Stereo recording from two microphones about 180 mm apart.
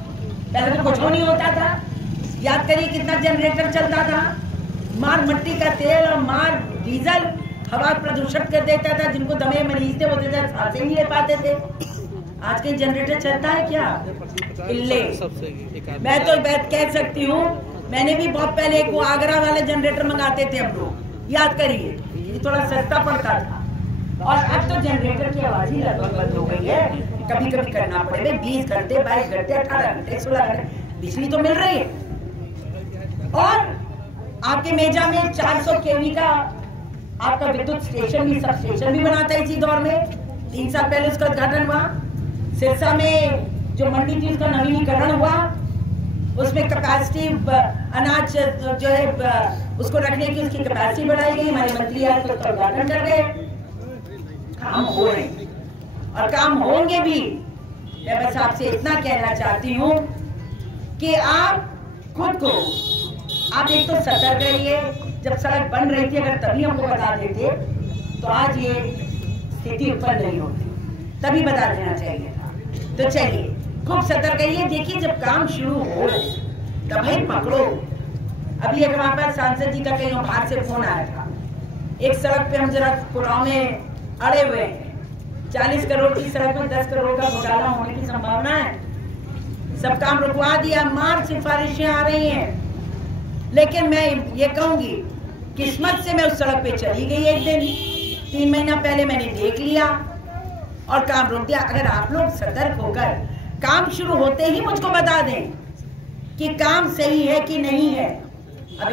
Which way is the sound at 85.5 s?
Centre (ahead or behind).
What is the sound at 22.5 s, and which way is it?
A woman's voice, 40° right (ahead or behind).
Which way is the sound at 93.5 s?
Centre (ahead or behind).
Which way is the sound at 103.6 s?
Centre (ahead or behind).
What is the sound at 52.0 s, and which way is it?
Speech, 25° right (ahead or behind).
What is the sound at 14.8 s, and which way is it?
A man's voice, 40° right (ahead or behind).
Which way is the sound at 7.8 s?
Centre (ahead or behind).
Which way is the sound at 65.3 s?
5° right (ahead or behind).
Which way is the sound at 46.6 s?
Centre (ahead or behind).